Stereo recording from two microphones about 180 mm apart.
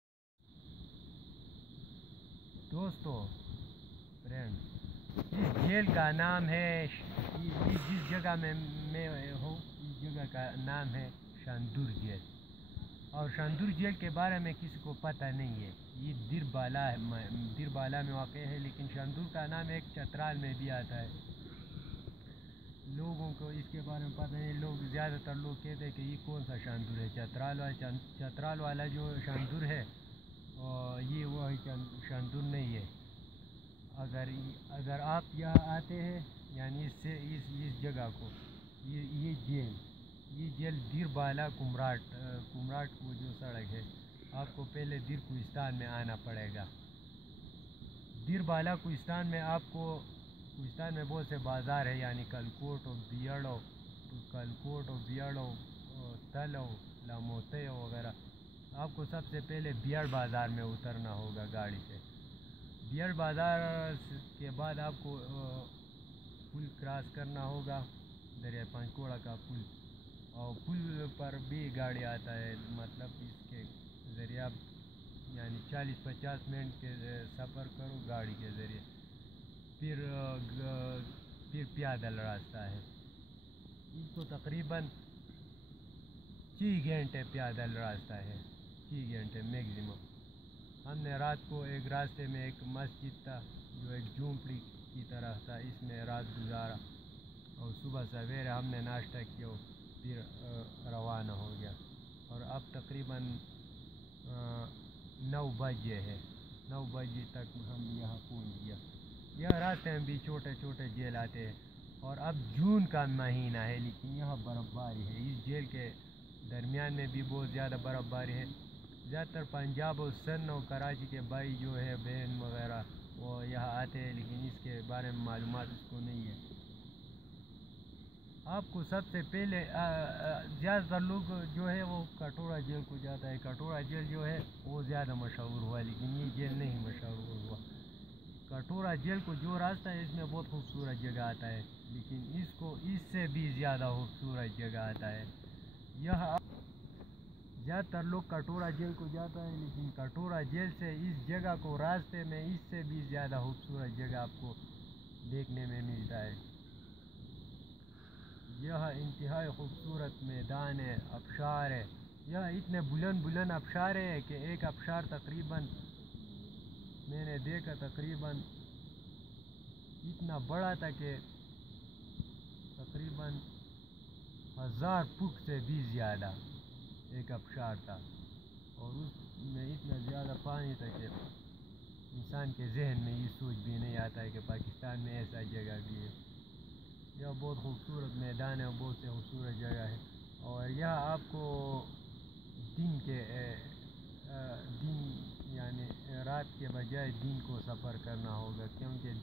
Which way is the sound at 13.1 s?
10° right (ahead or behind).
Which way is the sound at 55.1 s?
Centre (ahead or behind).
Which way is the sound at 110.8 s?
5° right (ahead or behind).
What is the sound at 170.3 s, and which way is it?
Speech, centre (ahead or behind).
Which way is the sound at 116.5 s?
Centre (ahead or behind).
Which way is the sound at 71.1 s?
5° left (ahead or behind).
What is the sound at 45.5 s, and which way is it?
Speech, centre (ahead or behind).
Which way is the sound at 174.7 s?
Centre (ahead or behind).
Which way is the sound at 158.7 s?
5° right (ahead or behind).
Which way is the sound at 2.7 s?
10° right (ahead or behind).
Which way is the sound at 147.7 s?
10° right (ahead or behind).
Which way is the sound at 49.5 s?
10° right (ahead or behind).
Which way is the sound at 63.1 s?
10° right (ahead or behind).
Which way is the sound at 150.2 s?
10° right (ahead or behind).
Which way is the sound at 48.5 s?
10° right (ahead or behind).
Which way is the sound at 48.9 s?
5° left (ahead or behind).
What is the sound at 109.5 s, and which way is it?
Speech, centre (ahead or behind).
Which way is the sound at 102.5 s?
Centre (ahead or behind).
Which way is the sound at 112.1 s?
5° right (ahead or behind).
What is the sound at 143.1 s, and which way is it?
Speech, 10° right (ahead or behind).